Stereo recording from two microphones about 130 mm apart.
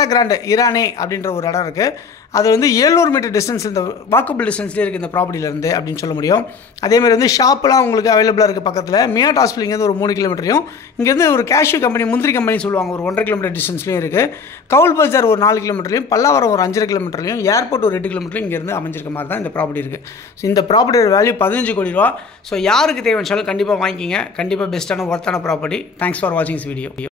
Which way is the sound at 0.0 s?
30° left (ahead or behind).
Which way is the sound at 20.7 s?
30° left (ahead or behind).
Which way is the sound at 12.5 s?
10° left (ahead or behind).